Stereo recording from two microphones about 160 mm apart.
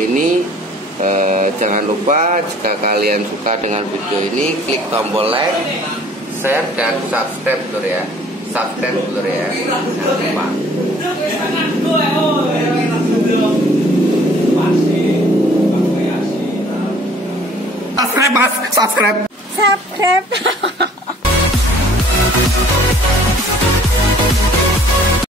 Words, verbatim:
Ini eh, jangan lupa jika kalian suka dengan video ini, klik tombol like, share, dan subscribe dulu ya. Subscribe dulu ya. Jangan lupa. Subscribe mas, subscribe. Subscribe.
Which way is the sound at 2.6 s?
70° right (ahead or behind).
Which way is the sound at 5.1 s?
35° right (ahead or behind).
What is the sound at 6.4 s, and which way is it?
Speech, 10° right (ahead or behind).